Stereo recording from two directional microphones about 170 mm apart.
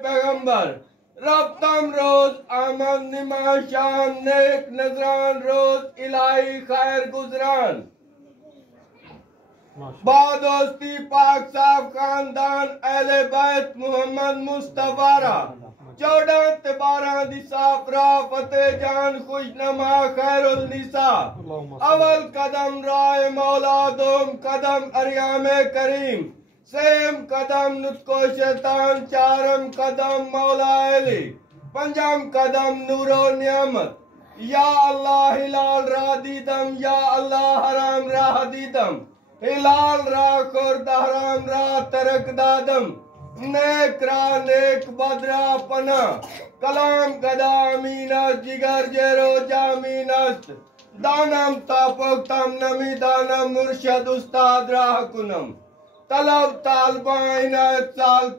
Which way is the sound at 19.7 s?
20° right (ahead or behind).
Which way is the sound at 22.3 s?
15° right (ahead or behind).